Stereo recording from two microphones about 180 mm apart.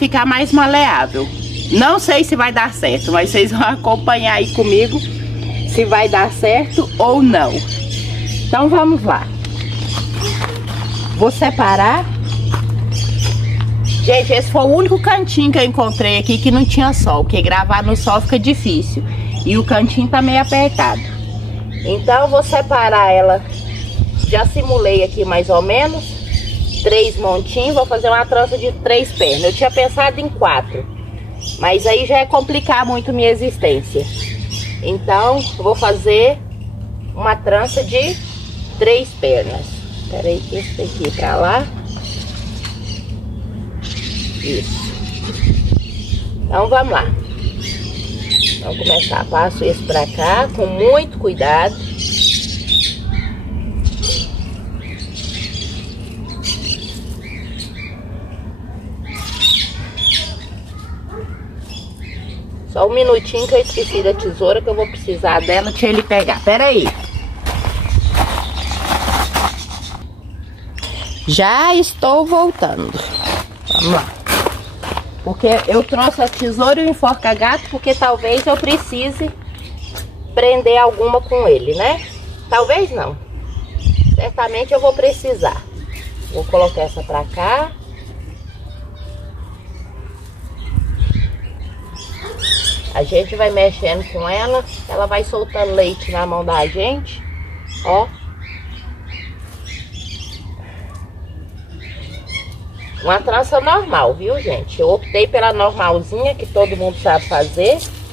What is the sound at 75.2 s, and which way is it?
Speech, 10° left (ahead or behind).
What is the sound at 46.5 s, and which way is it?
Speech, 5° left (ahead or behind).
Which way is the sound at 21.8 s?
5° left (ahead or behind).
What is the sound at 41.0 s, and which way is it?
Speech, centre (ahead or behind).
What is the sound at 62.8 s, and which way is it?
Speech, 5° left (ahead or behind).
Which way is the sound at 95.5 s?
5° left (ahead or behind).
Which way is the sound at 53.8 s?
25° left (ahead or behind).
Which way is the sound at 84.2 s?
5° left (ahead or behind).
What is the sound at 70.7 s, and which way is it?
Speech, 20° right (ahead or behind).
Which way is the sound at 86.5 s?
Centre (ahead or behind).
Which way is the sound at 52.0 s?
20° left (ahead or behind).